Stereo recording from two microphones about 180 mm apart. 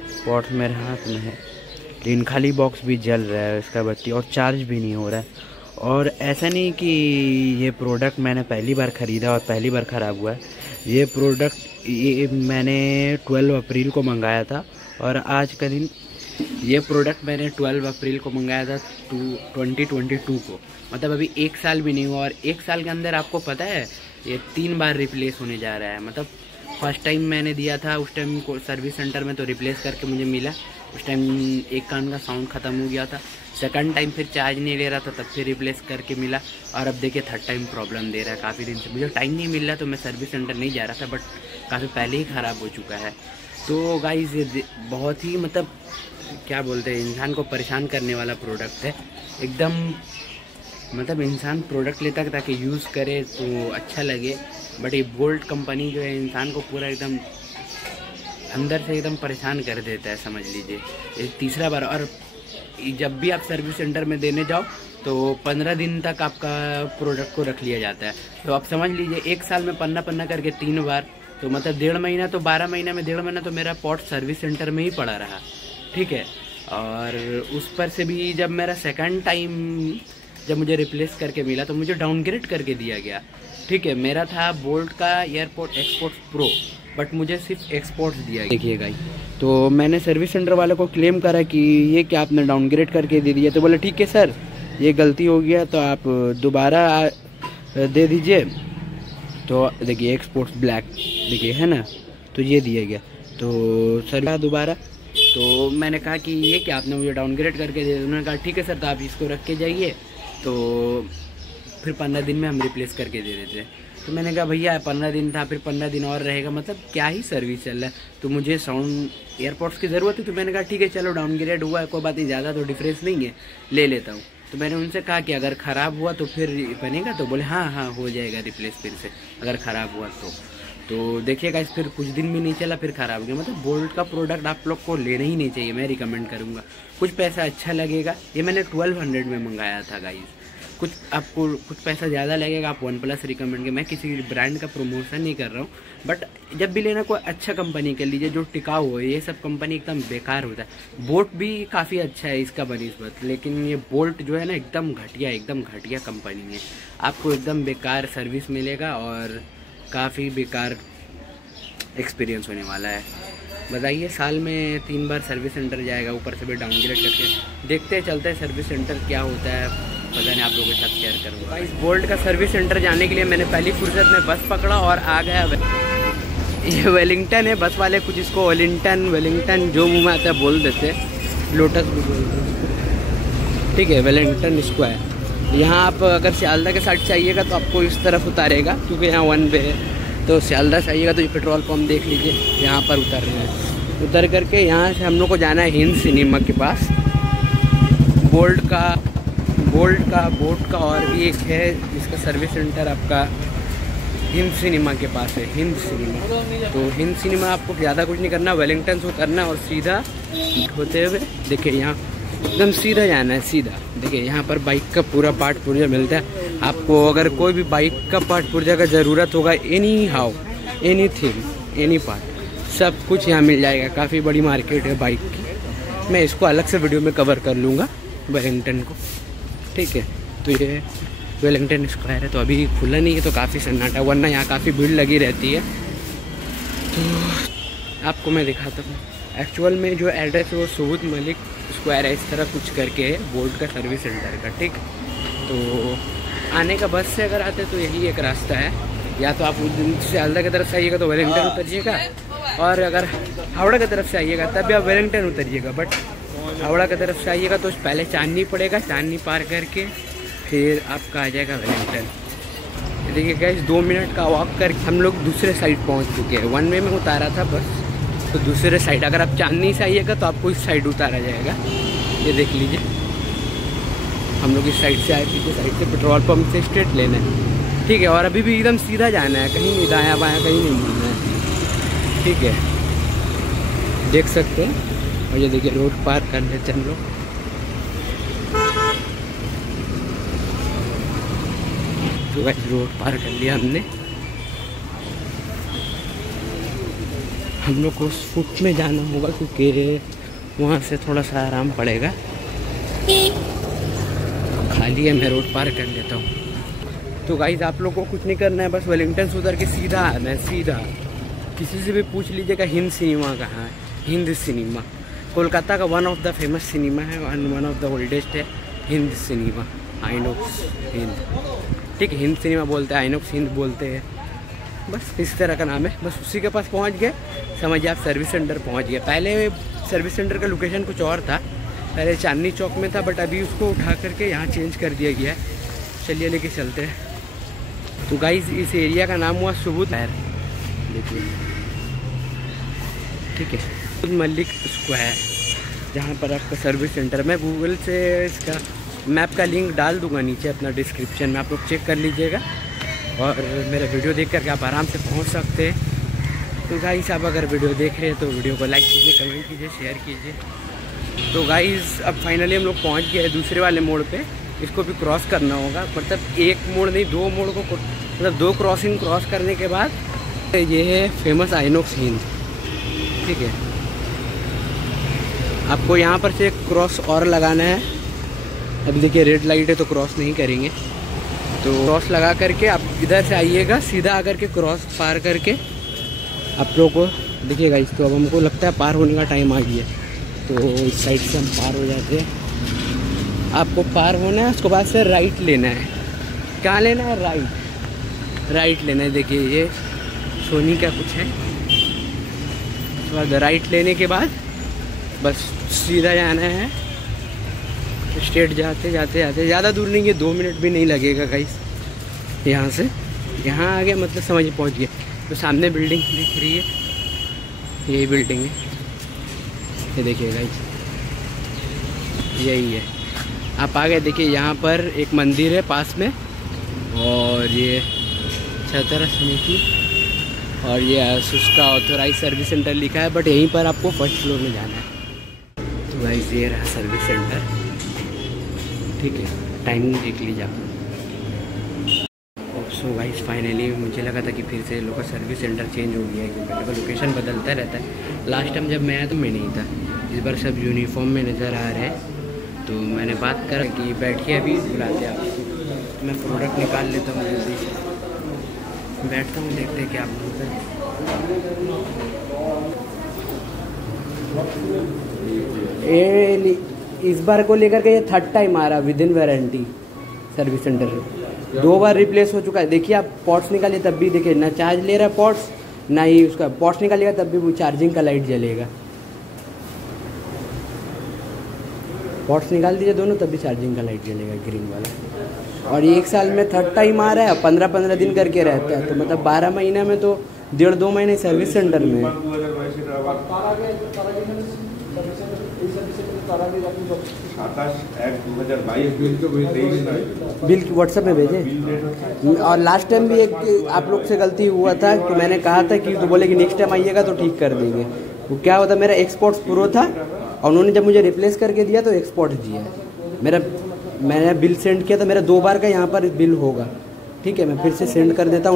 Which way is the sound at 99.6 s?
5° right (ahead or behind).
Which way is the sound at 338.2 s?
5° right (ahead or behind).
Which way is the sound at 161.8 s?
15° right (ahead or behind).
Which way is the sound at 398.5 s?
30° right (ahead or behind).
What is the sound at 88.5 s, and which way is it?
Speech, 30° right (ahead or behind).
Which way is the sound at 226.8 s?
5° right (ahead or behind).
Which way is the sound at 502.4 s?
20° left (ahead or behind).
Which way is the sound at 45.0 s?
10° right (ahead or behind).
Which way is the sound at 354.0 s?
5° right (ahead or behind).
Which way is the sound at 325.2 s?
5° right (ahead or behind).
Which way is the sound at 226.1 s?
20° right (ahead or behind).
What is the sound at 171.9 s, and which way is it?
Speech, 5° right (ahead or behind).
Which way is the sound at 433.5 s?
30° right (ahead or behind).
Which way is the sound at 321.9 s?
5° right (ahead or behind).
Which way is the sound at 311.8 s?
10° right (ahead or behind).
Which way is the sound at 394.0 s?
45° right (ahead or behind).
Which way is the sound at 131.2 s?
10° right (ahead or behind).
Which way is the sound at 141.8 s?
5° right (ahead or behind).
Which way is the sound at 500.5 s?
10° left (ahead or behind).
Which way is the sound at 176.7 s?
10° right (ahead or behind).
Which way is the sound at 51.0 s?
Centre (ahead or behind).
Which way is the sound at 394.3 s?
30° right (ahead or behind).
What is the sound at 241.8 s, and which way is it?
Speech, 5° right (ahead or behind).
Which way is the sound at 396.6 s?
20° right (ahead or behind).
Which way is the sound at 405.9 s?
15° right (ahead or behind).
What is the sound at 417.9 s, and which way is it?
Speech, 20° right (ahead or behind).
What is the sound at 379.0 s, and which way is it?
Speech, 25° right (ahead or behind).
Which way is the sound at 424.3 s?
10° right (ahead or behind).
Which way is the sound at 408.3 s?
5° right (ahead or behind).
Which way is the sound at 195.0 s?
10° right (ahead or behind).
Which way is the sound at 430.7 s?
20° right (ahead or behind).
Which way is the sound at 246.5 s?
5° right (ahead or behind).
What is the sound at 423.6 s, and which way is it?
Speech, 5° right (ahead or behind).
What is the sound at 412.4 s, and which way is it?
Speech, 15° right (ahead or behind).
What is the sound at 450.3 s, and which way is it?
Speech, 10° right (ahead or behind).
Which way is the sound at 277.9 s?
5° right (ahead or behind).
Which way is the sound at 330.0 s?
Centre (ahead or behind).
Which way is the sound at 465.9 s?
15° right (ahead or behind).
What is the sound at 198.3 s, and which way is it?
Speech, 5° right (ahead or behind).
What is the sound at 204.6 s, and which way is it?
Speech, 5° right (ahead or behind).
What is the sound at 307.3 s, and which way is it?
Speech, 5° right (ahead or behind).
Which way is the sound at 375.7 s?
5° right (ahead or behind).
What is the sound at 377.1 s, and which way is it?
Speech, 15° right (ahead or behind).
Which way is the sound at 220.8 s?
30° right (ahead or behind).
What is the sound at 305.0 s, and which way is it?
Speech, 10° right (ahead or behind).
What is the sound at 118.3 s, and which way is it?
A man's voice, 10° right (ahead or behind).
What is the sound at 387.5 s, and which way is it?
Speech, 35° right (ahead or behind).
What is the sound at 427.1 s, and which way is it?
Mantra, 10° right (ahead or behind).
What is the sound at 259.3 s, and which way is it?
Speech, 5° right (ahead or behind).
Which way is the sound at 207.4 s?
5° right (ahead or behind).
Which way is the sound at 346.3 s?
Centre (ahead or behind).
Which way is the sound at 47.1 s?
10° right (ahead or behind).